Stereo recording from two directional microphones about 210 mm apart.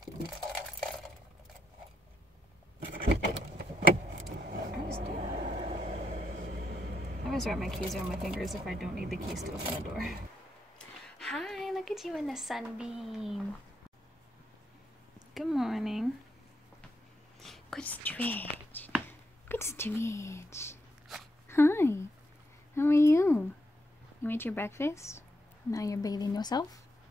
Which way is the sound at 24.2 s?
10° left (ahead or behind).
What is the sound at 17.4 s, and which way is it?
Whispering, centre (ahead or behind).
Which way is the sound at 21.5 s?
10° left (ahead or behind).